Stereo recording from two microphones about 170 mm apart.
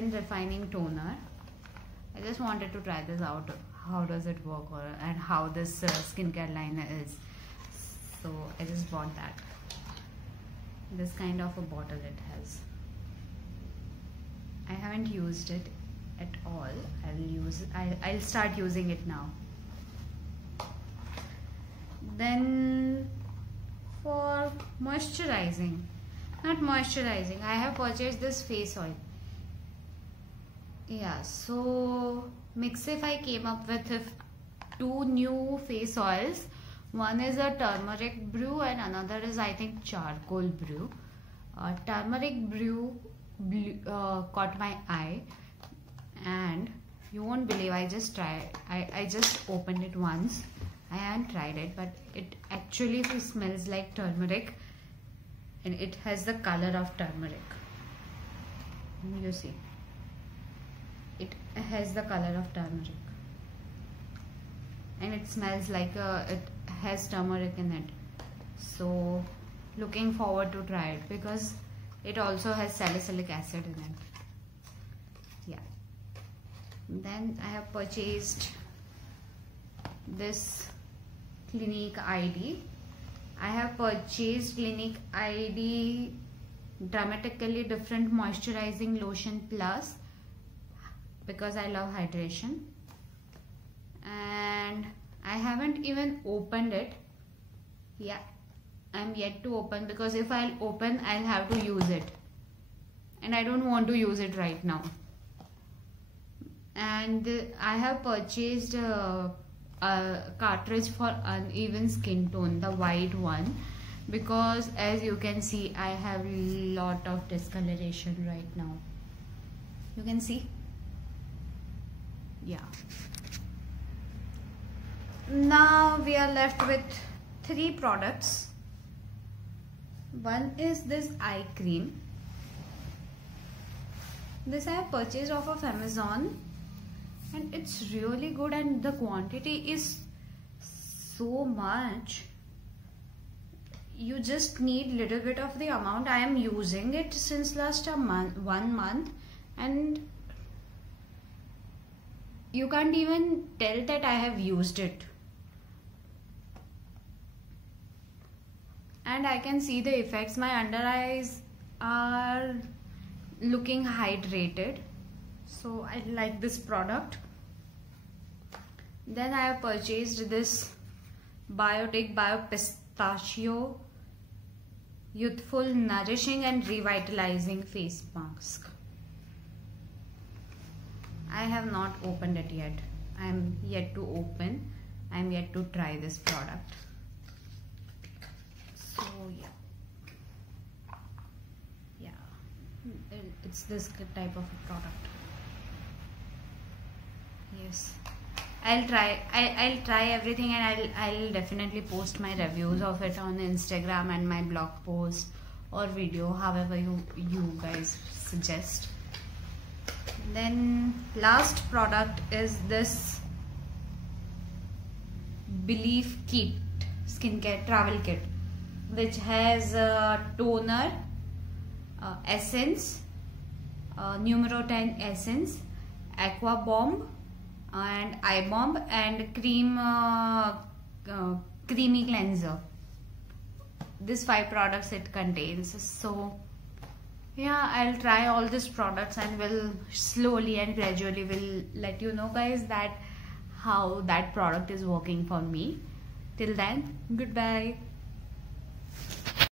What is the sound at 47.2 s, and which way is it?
A woman's voice, 10° right (ahead or behind).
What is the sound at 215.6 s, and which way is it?
Speech, 15° right (ahead or behind).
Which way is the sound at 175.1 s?
15° right (ahead or behind).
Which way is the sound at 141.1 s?
10° right (ahead or behind).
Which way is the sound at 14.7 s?
5° right (ahead or behind).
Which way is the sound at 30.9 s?
20° right (ahead or behind).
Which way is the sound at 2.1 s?
15° right (ahead or behind).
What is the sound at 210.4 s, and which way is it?
Speech, 10° right (ahead or behind).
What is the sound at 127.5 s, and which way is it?
A woman's voice, 15° right (ahead or behind).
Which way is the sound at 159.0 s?
10° right (ahead or behind).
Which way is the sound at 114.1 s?
5° right (ahead or behind).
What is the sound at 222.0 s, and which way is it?
Speech, 15° right (ahead or behind).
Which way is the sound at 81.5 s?
15° right (ahead or behind).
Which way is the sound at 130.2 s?
15° right (ahead or behind).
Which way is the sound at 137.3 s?
10° right (ahead or behind).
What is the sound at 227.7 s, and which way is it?
A woman's voice, 15° right (ahead or behind).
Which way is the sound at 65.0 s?
10° right (ahead or behind).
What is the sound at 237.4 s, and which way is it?
A woman's voice, 10° right (ahead or behind).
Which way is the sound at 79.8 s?
10° right (ahead or behind).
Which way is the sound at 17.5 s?
5° right (ahead or behind).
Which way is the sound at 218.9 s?
20° right (ahead or behind).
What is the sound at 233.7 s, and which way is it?
A woman's voice, 15° right (ahead or behind).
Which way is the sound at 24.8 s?
15° right (ahead or behind).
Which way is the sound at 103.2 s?
10° right (ahead or behind).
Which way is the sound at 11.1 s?
10° right (ahead or behind).